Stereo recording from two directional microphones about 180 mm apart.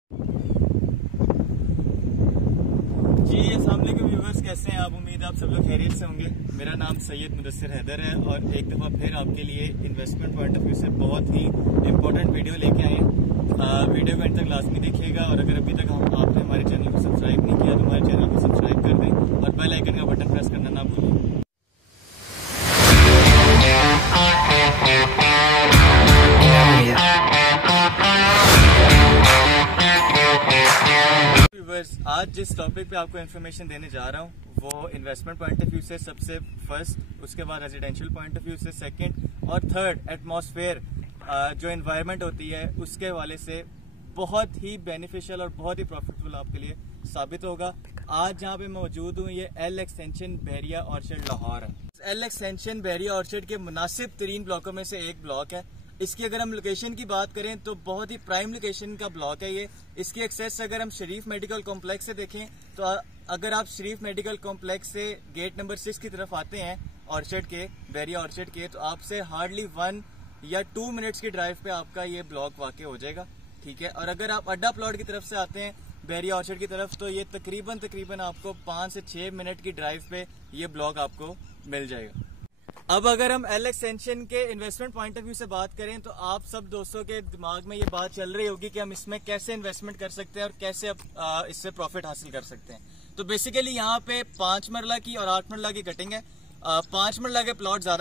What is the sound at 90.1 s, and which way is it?
Speech, centre (ahead or behind).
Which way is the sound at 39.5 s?
35° right (ahead or behind).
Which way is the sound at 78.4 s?
30° right (ahead or behind).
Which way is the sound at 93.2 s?
Centre (ahead or behind).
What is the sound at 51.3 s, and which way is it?
Speech, 25° right (ahead or behind).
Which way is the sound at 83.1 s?
20° right (ahead or behind).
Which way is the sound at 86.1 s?
35° right (ahead or behind).